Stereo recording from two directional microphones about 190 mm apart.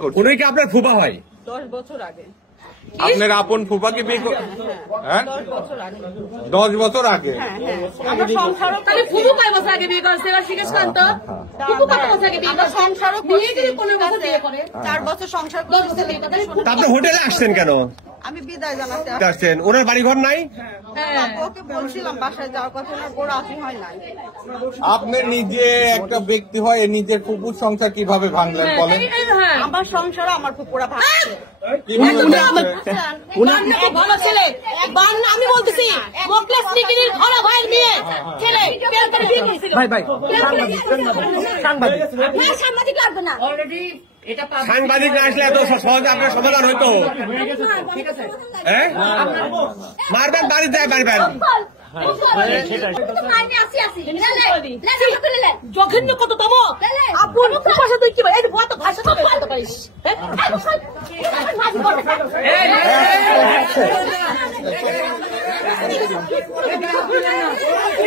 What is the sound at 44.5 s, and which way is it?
A man's voice, 50° right (ahead or behind).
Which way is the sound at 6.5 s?
10° left (ahead or behind).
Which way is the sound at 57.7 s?
10° left (ahead or behind).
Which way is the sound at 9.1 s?
50° left (ahead or behind).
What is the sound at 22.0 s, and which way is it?
Speech, 5° left (ahead or behind).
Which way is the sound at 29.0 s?
55° left (ahead or behind).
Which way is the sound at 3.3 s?
10° left (ahead or behind).